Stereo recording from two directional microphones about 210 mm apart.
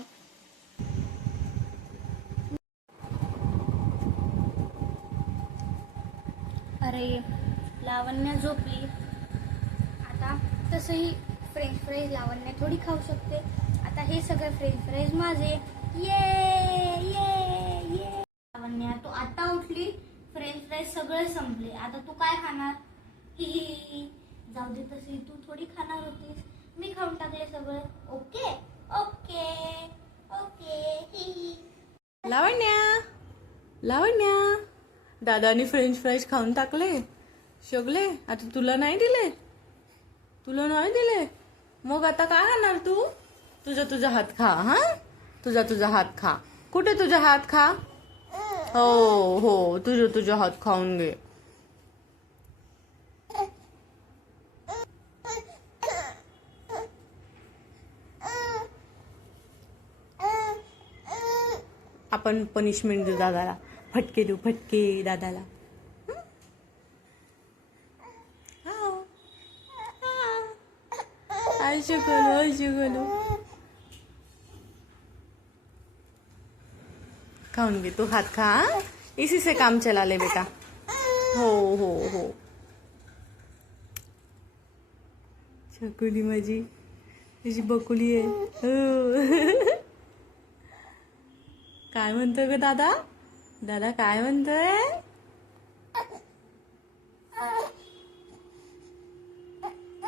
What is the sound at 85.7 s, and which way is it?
Speech, 15° left (ahead or behind).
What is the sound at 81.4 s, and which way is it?
Speech, 10° left (ahead or behind).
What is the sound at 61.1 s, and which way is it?
Babbling, 20° right (ahead or behind).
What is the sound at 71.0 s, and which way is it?
Baby cry, 20° right (ahead or behind).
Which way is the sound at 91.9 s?
25° left (ahead or behind).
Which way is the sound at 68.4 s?
30° left (ahead or behind).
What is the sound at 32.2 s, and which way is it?
A woman's voice, 25° left (ahead or behind).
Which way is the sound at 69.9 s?
25° left (ahead or behind).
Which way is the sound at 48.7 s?
15° left (ahead or behind).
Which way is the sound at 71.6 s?
20° left (ahead or behind).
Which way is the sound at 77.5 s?
15° left (ahead or behind).